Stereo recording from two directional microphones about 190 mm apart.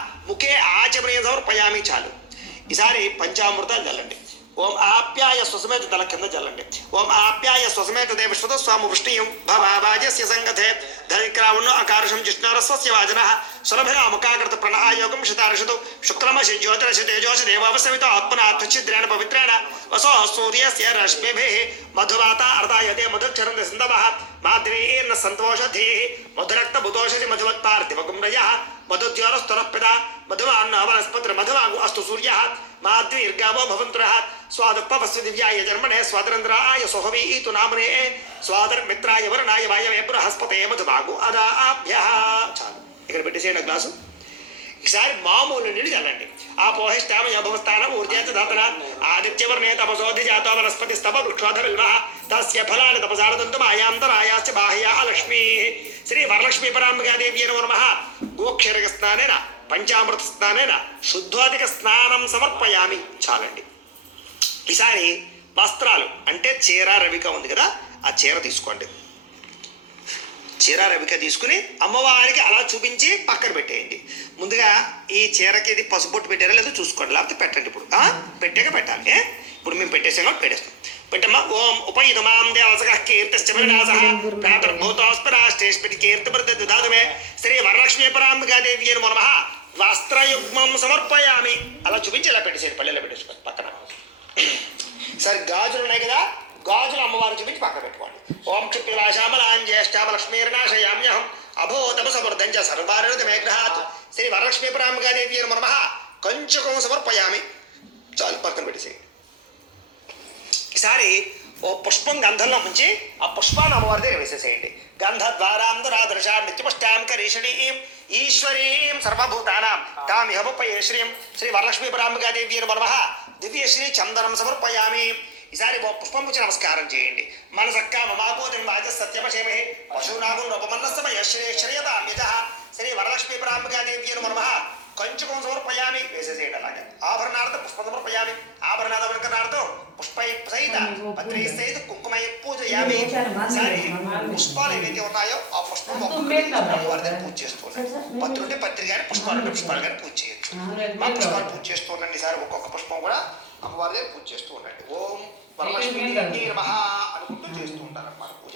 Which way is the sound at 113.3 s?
20° right (ahead or behind).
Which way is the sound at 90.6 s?
35° right (ahead or behind).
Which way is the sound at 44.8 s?
35° right (ahead or behind).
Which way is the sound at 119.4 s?
15° right (ahead or behind).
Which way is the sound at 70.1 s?
35° right (ahead or behind).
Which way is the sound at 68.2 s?
35° right (ahead or behind).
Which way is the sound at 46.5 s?
30° right (ahead or behind).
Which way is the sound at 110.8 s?
35° right (ahead or behind).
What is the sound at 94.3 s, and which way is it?
Cough, 35° right (ahead or behind).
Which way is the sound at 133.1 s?
40° right (ahead or behind).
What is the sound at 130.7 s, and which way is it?
A man's voice, 40° right (ahead or behind).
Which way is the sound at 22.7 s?
35° right (ahead or behind).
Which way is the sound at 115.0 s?
30° right (ahead or behind).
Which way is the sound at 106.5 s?
35° right (ahead or behind).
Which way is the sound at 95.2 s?
30° right (ahead or behind).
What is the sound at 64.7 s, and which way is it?
A man's voice, 35° right (ahead or behind).